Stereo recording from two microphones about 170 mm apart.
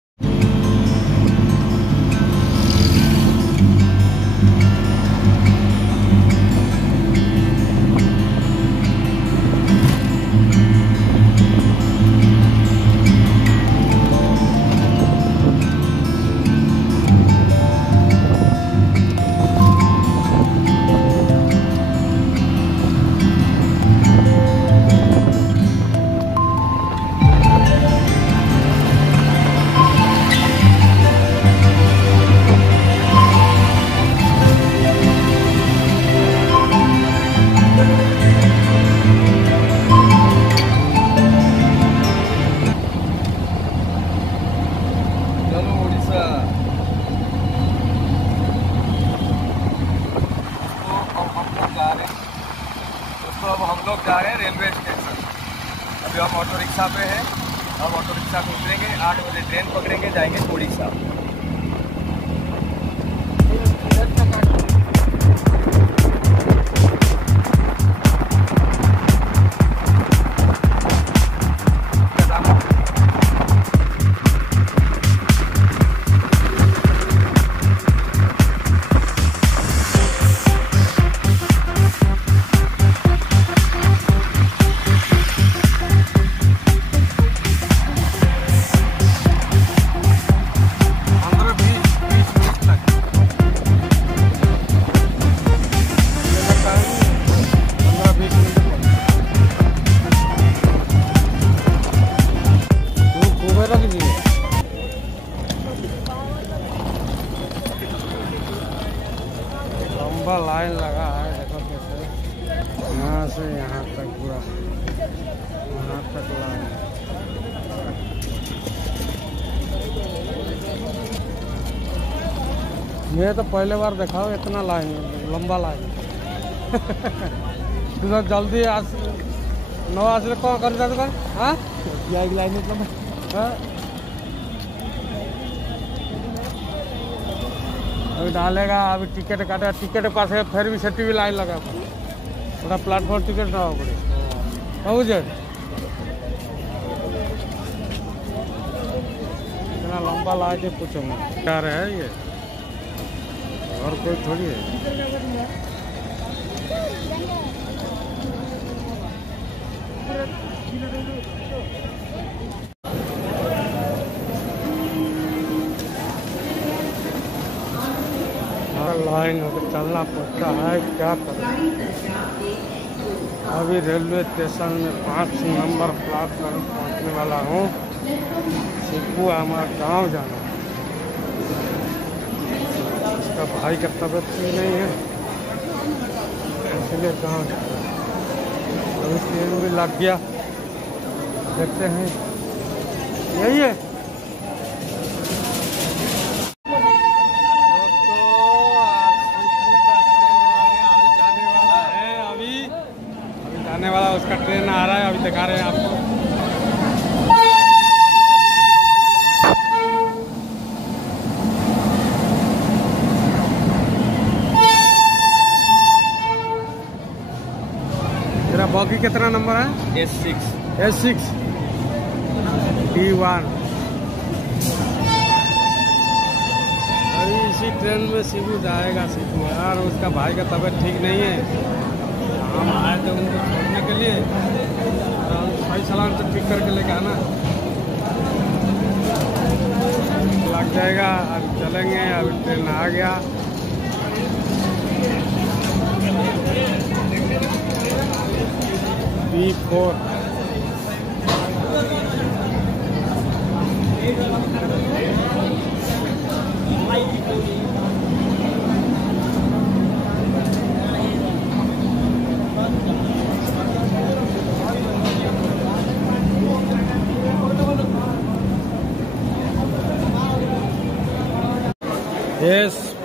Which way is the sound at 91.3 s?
5° left (ahead or behind).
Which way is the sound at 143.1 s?
15° left (ahead or behind).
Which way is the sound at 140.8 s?
5° right (ahead or behind).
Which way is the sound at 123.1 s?
10° right (ahead or behind).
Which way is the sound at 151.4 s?
10° right (ahead or behind).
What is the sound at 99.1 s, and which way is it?
Music, centre (ahead or behind).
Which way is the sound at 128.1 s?
5° right (ahead or behind).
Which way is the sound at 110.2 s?
10° left (ahead or behind).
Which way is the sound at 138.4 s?
10° right (ahead or behind).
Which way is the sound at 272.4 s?
35° right (ahead or behind).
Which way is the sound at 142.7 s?
Centre (ahead or behind).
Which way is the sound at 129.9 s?
Centre (ahead or behind).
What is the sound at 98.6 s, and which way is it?
Music, 10° right (ahead or behind).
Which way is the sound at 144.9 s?
5° right (ahead or behind).